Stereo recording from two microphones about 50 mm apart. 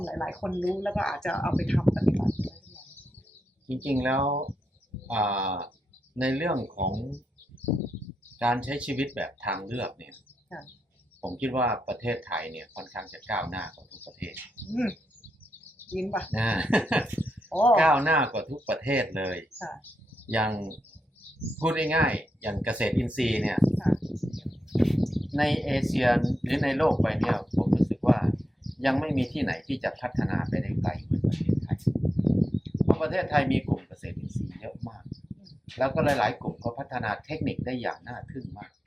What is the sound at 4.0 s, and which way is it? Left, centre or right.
Speech, right.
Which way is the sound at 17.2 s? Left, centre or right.
Right.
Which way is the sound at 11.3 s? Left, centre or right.
Right.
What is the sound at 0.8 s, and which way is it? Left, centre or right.
Speech, centre.